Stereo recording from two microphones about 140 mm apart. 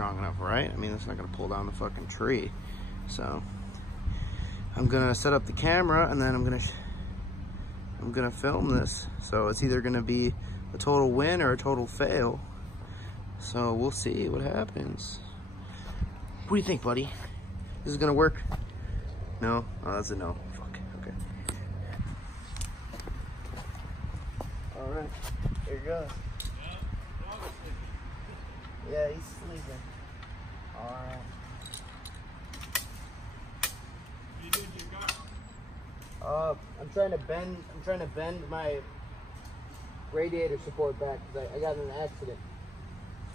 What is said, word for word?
strong enough, right? I mean, it's not gonna pull down the fucking tree. So I'm gonna set up the camera and then I'm gonna I'm gonna film this. So it's either gonna be a total win or a total fail. So we'll see what happens. What do you think, buddy? This is gonna work? No? Oh, that's a no. Fuck. Okay. All right. There you go. Yeah, he's sleeping. All right. You did your car? Uh, I'm trying to bend. I'm trying to bend my radiator support back because I, I got in an accident.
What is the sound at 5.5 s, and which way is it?
Speech, 15° left (ahead or behind).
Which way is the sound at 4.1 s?
20° left (ahead or behind).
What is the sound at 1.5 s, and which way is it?
Speech, 15° left (ahead or behind).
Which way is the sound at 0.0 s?
10° left (ahead or behind).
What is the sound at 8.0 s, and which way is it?
Speech, 15° left (ahead or behind).